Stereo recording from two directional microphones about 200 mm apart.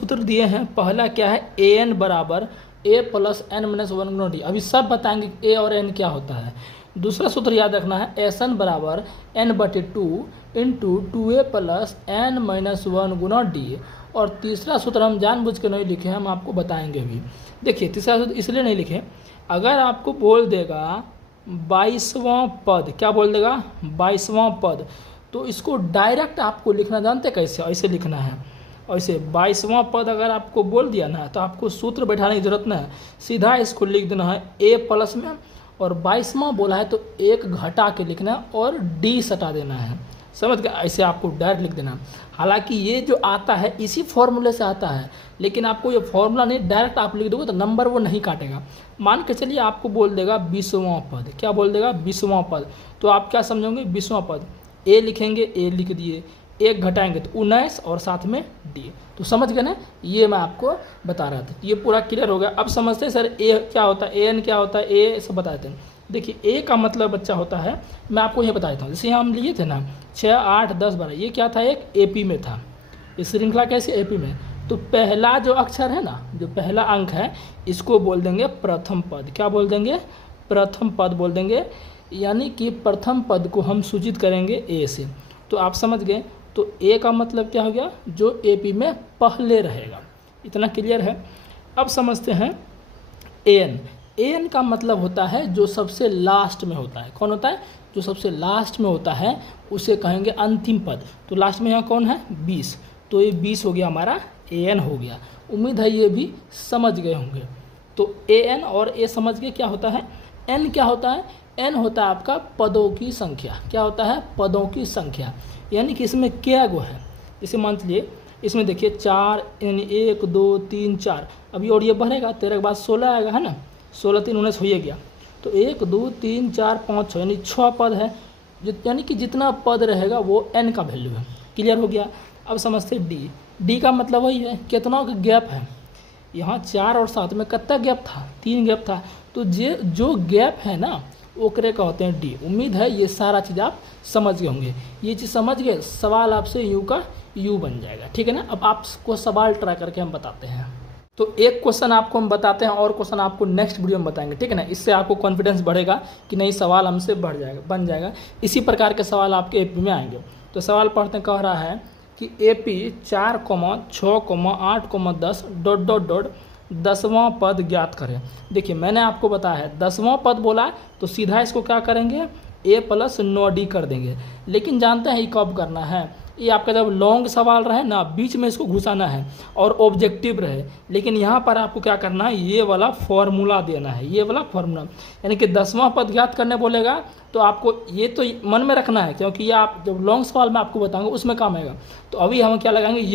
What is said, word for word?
सूत्र दिए हैं। पहला क्या है, ए एन बराबर ए प्लस एन माइनस वन गुना डी। अभी सब बताएंगे ए और एन क्या होता है। दूसरा सूत्र याद रखना है, एस एन बराबर एन बटे टू इंटू टू ए प्लस एन माइनस वन गुना डी। और तीसरा सूत्र हम जानबूझ के नहीं लिखे, हम आपको बताएंगे भी। देखिए तीसरा सूत्र इसलिए नहीं लिखे, अगर आपको बोल देगा बाईसवां पद, क्या बोल देगा, बाईसवां पद, तो इसको डायरेक्ट आपको लिखना जानते कैसे, ऐसे लिखना है। ऐसे बाईसवां पद अगर आपको बोल दिया ना, तो आपको सूत्र बैठाने की जरूरत नहीं है, सीधा इसको लिख देना है ए प्लस में, और बाईसवां बोला है तो एक घटा के लिखना है और डी सटा देना है। समझ गए, ऐसे आपको डायरेक्ट लिख देना। हालांकि ये जो आता है इसी फॉर्मूले से आता है, लेकिन आपको ये फॉर्मूला नहीं, डायरेक्ट आप लिख दोगे तो नंबर वो नहीं काटेगा। मान के चलिए आपको बोल देगा बीसवां पद, क्या बोल देगा, बीसवां पद, तो आप क्या समझोगे, बीसवां पद, ए लिखेंगे, ए लिख दिए, एक घटाएंगे तो उन्नीस और साथ में डी। तो समझ गए ना, ये मैं आपको बता रहा था, ये पूरा क्लियर हो गया। अब समझते हैं सर ए क्या होता है, ए एन क्या होता है, ए सब बता देते हैं। देखिए ए का मतलब बच्चा होता है, मैं आपको ये बता देता हूँ। जैसे यहाँ हम लिए थे ना छः आठ दस बारह, ये क्या था, एक एपी में था, ये श्रृंखला कैसे एपी में। तो पहला जो अक्षर है ना, जो पहला अंक है, इसको बोल देंगे प्रथम पद। क्या बोल देंगे, प्रथम पद बोल देंगे, यानी कि प्रथम पद को हम सूचित करेंगे ए से। तो आप समझ गए, तो ए का मतलब क्या हो गया, जो एपी में पहले रहेगा। इतना क्लियर है। अब समझते हैं ए एन। ए एन का मतलब होता है जो सबसे लास्ट में होता है। कौन होता है, जो सबसे लास्ट में होता है उसे कहेंगे अंतिम पद। तो लास्ट में यहाँ कौन है, बीस, तो ये बीस हो गया हमारा ए एन हो गया। उम्मीद है ये भी समझ गए होंगे। तो ए एन और ए समझ गए क्या होता है। एन क्या होता है, एन होता है आपका पदों की संख्या। क्या होता है, पदों की संख्या, यानी कि इसमें क्या गो है। जैसे मान लीजिए इसमें देखिए चार, यानी एक दो तीन चार, अभी और ये बढ़ेगा, तेरह के बाद सोलह आएगा, है ना, सोलह तीन उन्नीस हो ही गया। तो एक दो तीन चार पाँच छः, यानी छः पद है, यानी कि जितना पद रहेगा वो एन का वैल्यू है। क्लियर हो गया। अब समझते डी। डी का मतलब वही है, कितना का गैप है। यहाँ चार और सात में कितना गैप था, तीन गैप था, तो जे जो गैप है ना ओकरे का होते हैं डी। उम्मीद है ये सारा चीज़ आप समझ गए होंगे। ये चीज़ समझ गए, सवाल आपसे यू का यू बन जाएगा, ठीक है ना। अब आपको सवाल ट्राई करके हम बताते हैं। तो एक क्वेश्चन आपको हम बताते हैं और क्वेश्चन आपको नेक्स्ट वीडियो में बताएंगे, ठीक है ना। इससे आपको कॉन्फिडेंस बढ़ेगा कि नहीं सवाल हमसे बढ़ जाएगा, बन जाएगा। इसी प्रकार के सवाल आपके एपी में आएंगे। तो सवाल पढ़ते कह रहा है कि एपी चार कोमा छः कोमा आठ कोमा दस डॉट डॉट डॉट दसवां पद ज्ञात करें। देखिए मैंने आपको बताया है, दसवां पद बोला तो सीधा इसको क्या करेंगे, ए प्लस नौ डी कर देंगे। लेकिन जानते हैं ये कब करना है, ये आपका जब लॉन्ग सवाल रहे ना, बीच में इसको घुसाना है और ऑब्जेक्टिव रहे। लेकिन यहाँ पर आपको क्या करना है, ये वाला फॉर्मूला देना है, ये वाला फॉर्मूला, यानी कि दसवां पद ज्ञात करने बोलेगा तो आपको ये तो मन में रखना है, क्योंकि ये आप जब लॉन्ग सवाल में आपको बताऊंगा उसमें काम आएगा। तो अभी हम क्या लगाएंगे,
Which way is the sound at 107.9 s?
35° left (ahead or behind).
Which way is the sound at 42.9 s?
20° left (ahead or behind).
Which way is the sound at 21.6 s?
25° left (ahead or behind).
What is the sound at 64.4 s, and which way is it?
A woman's voice, 25° left (ahead or behind).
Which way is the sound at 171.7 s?
25° left (ahead or behind).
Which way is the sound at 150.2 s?
25° left (ahead or behind).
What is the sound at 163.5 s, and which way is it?
Speech, 30° left (ahead or behind).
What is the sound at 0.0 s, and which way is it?
Speech, 35° left (ahead or behind).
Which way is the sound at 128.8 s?
25° left (ahead or behind).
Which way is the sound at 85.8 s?
30° left (ahead or behind).